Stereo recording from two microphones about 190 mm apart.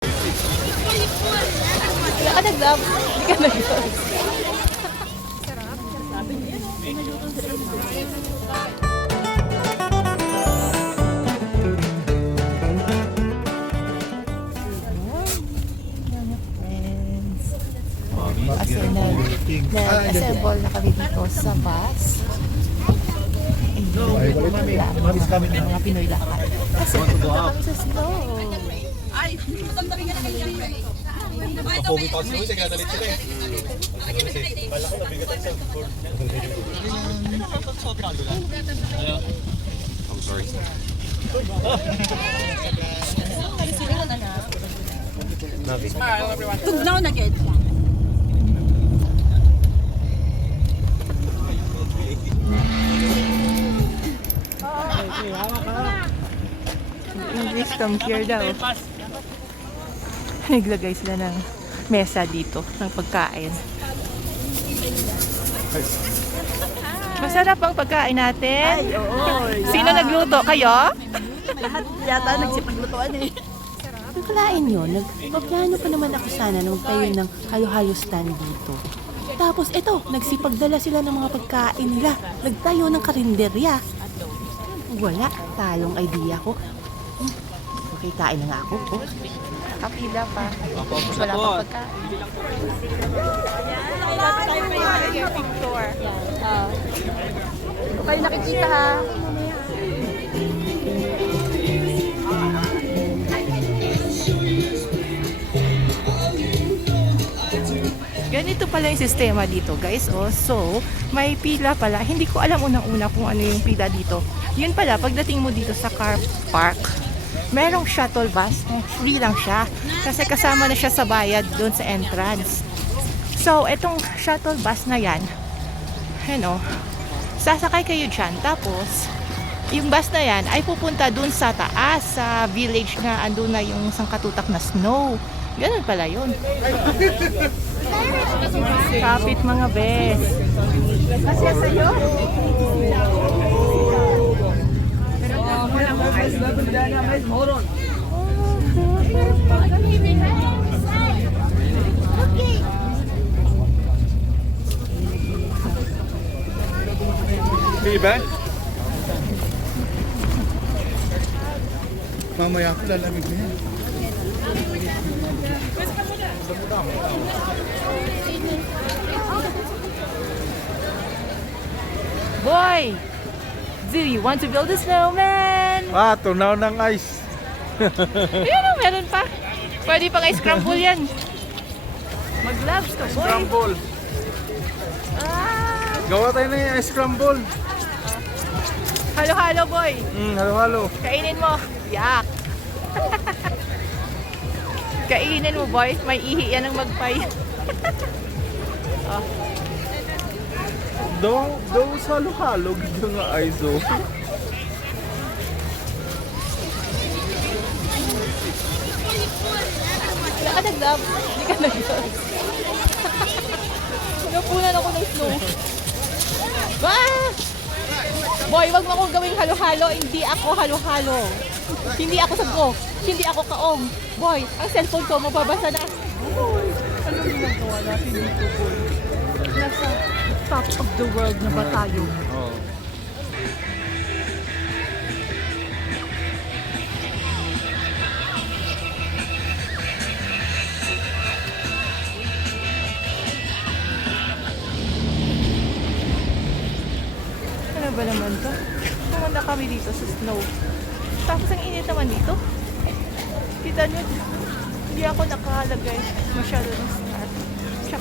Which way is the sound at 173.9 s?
10° right (ahead or behind).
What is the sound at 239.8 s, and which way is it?
Music, 55° left (ahead or behind).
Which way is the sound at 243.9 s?
30° left (ahead or behind).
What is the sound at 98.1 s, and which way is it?
Speech, 15° right (ahead or behind).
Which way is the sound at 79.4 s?
40° right (ahead or behind).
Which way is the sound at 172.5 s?
10° right (ahead or behind).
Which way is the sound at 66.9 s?
Centre (ahead or behind).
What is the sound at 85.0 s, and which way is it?
Speech, 35° right (ahead or behind).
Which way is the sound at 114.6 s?
5° left (ahead or behind).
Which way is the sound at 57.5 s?
15° left (ahead or behind).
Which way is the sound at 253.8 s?
Centre (ahead or behind).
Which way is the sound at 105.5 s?
65° right (ahead or behind).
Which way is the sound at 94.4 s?
35° right (ahead or behind).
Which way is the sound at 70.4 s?
5° right (ahead or behind).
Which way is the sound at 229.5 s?
70° right (ahead or behind).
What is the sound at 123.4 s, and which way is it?
Speech, 10° left (ahead or behind).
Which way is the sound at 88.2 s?
35° right (ahead or behind).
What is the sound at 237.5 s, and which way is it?
Music, 40° left (ahead or behind).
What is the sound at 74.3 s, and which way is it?
Speech, 40° right (ahead or behind).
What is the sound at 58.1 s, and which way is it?
Speech, 10° left (ahead or behind).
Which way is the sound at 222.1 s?
25° left (ahead or behind).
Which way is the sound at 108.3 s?
Centre (ahead or behind).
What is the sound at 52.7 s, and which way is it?
Music, 60° left (ahead or behind).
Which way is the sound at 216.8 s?
25° left (ahead or behind).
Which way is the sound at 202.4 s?
5° left (ahead or behind).